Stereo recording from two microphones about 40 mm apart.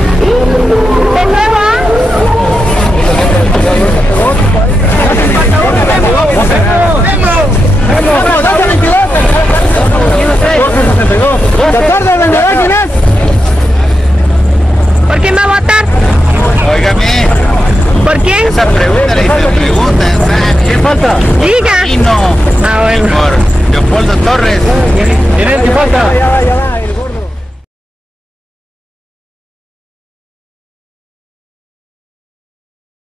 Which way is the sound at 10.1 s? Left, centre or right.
Left.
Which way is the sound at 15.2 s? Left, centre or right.
Right.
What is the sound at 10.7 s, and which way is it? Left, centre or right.
Music, left.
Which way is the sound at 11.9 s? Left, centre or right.
Left.